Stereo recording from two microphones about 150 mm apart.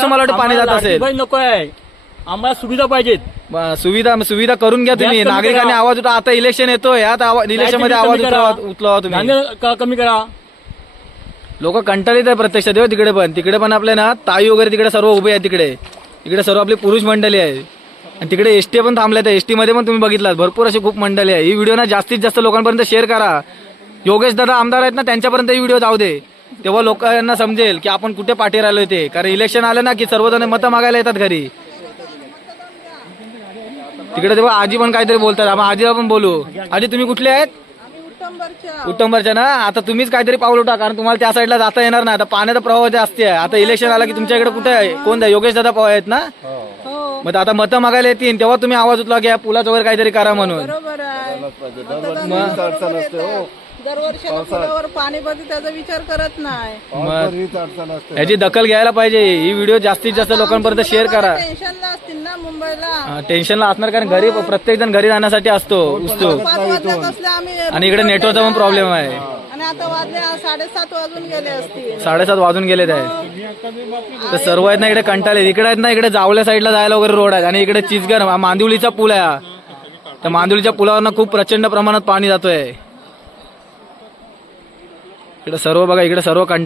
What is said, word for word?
मला वाटतं पाणी जात असेल. नको आहे, आम्हाला सुविधा पाहिजेत. सुविधा सुविधा करून घ्या तुम्ही. नागरिकांनी आवाज उठवा. आता इलेक्शन येतोय, आता इलेक्शन मध्ये आवाज उठवा तुम्ही. कमी करा. लोक कंटाळीत आहे प्रत्यक्षात. तिकडे पण तिकडे पण आपले ना ताई वगैरे तिकडे सर्व उभे आहे. तिकडे तिकडे सर्व आपली पुरुष मंडळी आहे आणि तिकडे एसटी पण थांबल्यात. एसटी मध्ये पण तुम्ही बघितलात भरपूर अशी खूप मंडळी आहे. ही व्हिडिओ ना जास्तीत जास्त लोकांपर्यंत शेअर करा. योगेश दादा आमदार आहेत ना, त्यांच्यापर्यंत ही व्हिडिओ जाऊ दे. तेव्हा लोकांना समजेल की आपण कुठे पाठी राहिलो ते. कारण इलेक्शन आलं ना की सर्वजण मतं मागायला येतात घरी. तिकडे तेव्हा आजी पण काहीतरी बोलतात. आपण आजीला पण बोलू. आजी तुम्ही कुठले आहेत? उट्टंबरच्या ना. आता तुम्हीच काहीतरी पाऊल उठा, कारण तुम्हाला त्या साईडला जाता येणार नाही. आता पाण्याचा प्रवाह जास्ती आहे. आता इलेक्शन आला की तुमच्या इकडे कुठे आहे? कोण आहे? योगेश दादा पवार आहेत ना. मग आता मतं मागायला येतील तेव्हा तुम्ही आवाज उचला की पुलाच वगैरे काहीतरी करा म्हणून. दरवर्षी पाणी बघी त्याचा विचार करत नाही. याची दखल घ्यायला पाहिजे. ही व्हिडिओ जास्तीत जास्त लोकांपर्यंत शेअर करा. टेन्शनला असतील ना मुंबईला. टेन्शनला असणार, कारण घरी प्रत्येक जण घरी जाण्यासाठी असतो उत्सुक. आणि इकडे नेटवर्कचा पण प्रॉब्लेम आहे. आणि आता वाजले साडेसात वाजून गेले असतील. साडेसात वाजून गेले आहे. तर सर्व आहेत ना इकडे कंटाळे. इकडे आहेत ना, इकडे जावल्या साईडला जायला वगैरे रोड आहे. आणि इकडे चिचघर मांदिवलीचा पूल आहे. त्या मांदिवलीच्या पुलावर खूप प्रचंड प्रमाणात पाणी जातोय. इकडे सर्व बघा, इकडे सर्व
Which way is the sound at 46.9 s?
10° left (ahead or behind).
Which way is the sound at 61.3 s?
15° left (ahead or behind).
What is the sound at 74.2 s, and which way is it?
A man's voice, 10° left (ahead or behind).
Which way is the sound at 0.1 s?
5° left (ahead or behind).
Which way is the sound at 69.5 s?
15° left (ahead or behind).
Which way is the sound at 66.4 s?
20° left (ahead or behind).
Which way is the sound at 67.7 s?
Centre (ahead or behind).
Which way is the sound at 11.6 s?
5° left (ahead or behind).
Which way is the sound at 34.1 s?
10° left (ahead or behind).